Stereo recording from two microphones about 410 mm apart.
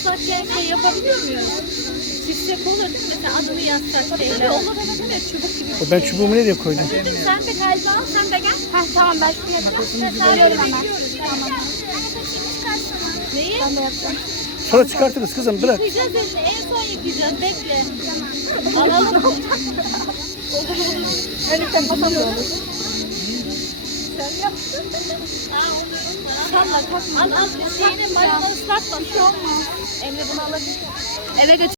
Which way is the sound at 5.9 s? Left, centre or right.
Centre.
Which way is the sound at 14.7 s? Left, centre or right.
Centre.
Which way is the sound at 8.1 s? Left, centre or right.
Centre.